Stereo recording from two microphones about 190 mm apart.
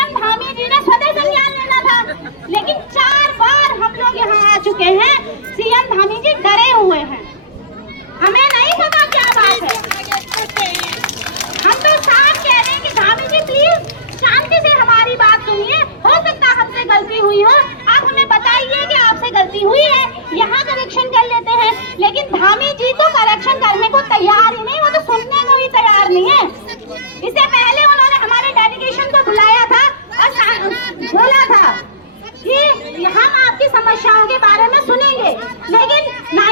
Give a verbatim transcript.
धामी जी ने स्वदेश अभियान लेना था, लेकिन चार बार हम लोग यहाँ आ चुके हैं, सीएम धामी जी डरे हुए हैं। हमें नहीं पता क्या बात है। हम तो साफ कह रहे हैं कि धामी जी प्लीज शांति से हमारी बात सुनिए। हो सकता हमसे गलती हुई हो, आप हमें बताइए कि आपसे गलती हुई है, यहाँ करेक्शन कर लेते हैं। लेकिन धामी जी तो करेक्शन करने को तैयार ही नहीं, वो तो सुनने को ही तैयार नहीं है। इससे पहले उन्होंने हमारे डेलीगेशन को बुलाया था और बोला था कि हम आपकी समस्याओं के बारे में सुनेंगे, लेकिन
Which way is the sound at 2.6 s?
40° left (ahead or behind).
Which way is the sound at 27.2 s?
35° left (ahead or behind).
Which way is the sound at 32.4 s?
50° left (ahead or behind).